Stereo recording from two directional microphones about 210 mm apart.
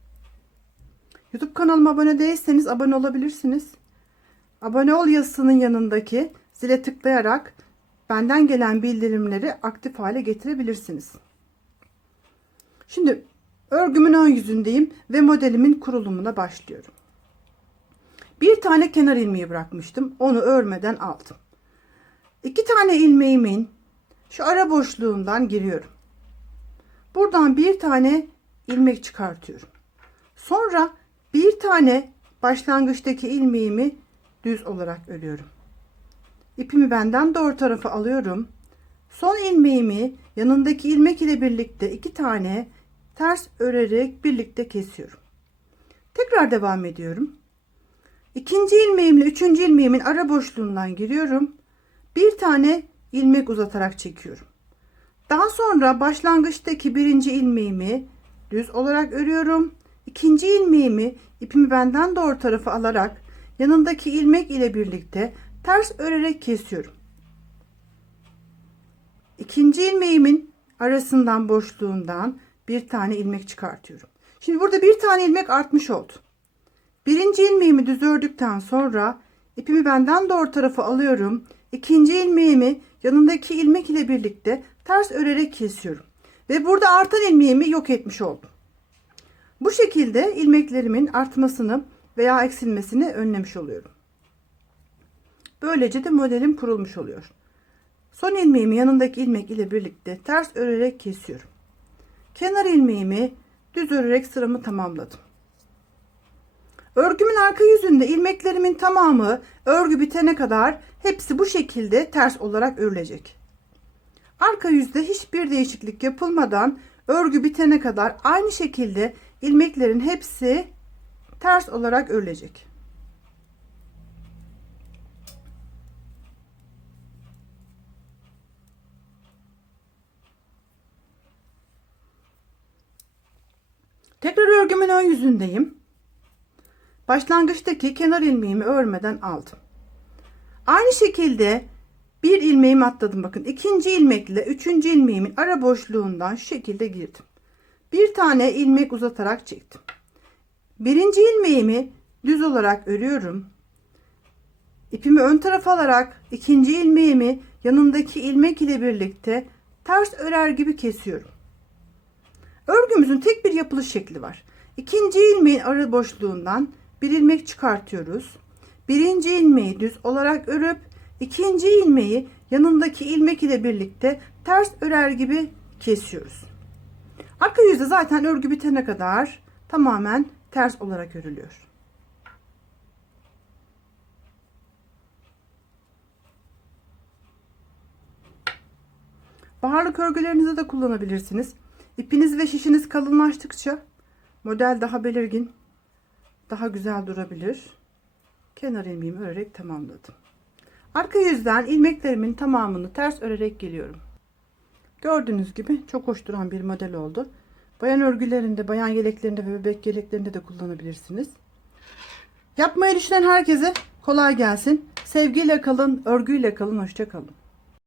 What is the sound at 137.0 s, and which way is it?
Speech, 15° right (ahead or behind).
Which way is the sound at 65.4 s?
15° right (ahead or behind).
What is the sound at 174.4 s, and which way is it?
A woman's voice, 15° right (ahead or behind).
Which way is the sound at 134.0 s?
15° right (ahead or behind).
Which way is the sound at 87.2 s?
15° right (ahead or behind).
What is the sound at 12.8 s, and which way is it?
Speech, 15° right (ahead or behind).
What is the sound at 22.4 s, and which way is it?
A woman's voice, 15° right (ahead or behind).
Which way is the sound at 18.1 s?
15° right (ahead or behind).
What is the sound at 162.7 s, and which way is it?
Speech, 15° right (ahead or behind).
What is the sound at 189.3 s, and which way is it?
Speech, 10° right (ahead or behind).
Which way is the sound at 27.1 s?
15° right (ahead or behind).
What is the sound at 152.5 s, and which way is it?
Speech, 15° right (ahead or behind).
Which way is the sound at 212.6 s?
20° right (ahead or behind).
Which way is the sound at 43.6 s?
15° right (ahead or behind).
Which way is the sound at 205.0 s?
15° right (ahead or behind).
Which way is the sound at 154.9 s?
15° right (ahead or behind).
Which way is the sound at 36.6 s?
15° right (ahead or behind).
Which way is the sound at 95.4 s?
15° right (ahead or behind).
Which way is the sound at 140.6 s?
15° right (ahead or behind).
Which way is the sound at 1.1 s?
15° right (ahead or behind).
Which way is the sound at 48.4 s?
15° right (ahead or behind).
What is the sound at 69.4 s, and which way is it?
Speech, 15° right (ahead or behind).